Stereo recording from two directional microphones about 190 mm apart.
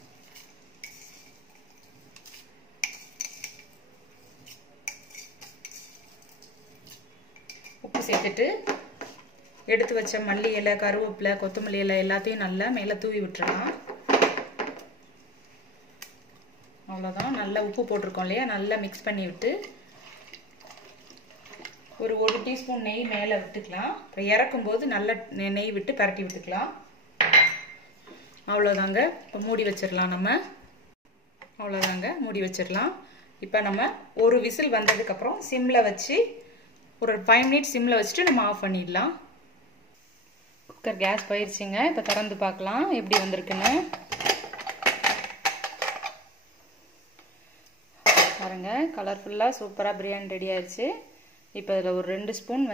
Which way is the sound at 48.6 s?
5° left (ahead or behind).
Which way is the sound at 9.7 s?
60° left (ahead or behind).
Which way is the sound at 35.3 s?
60° left (ahead or behind).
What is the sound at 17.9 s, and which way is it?
Speech, 60° left (ahead or behind).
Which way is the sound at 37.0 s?
60° left (ahead or behind).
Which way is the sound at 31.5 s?
55° left (ahead or behind).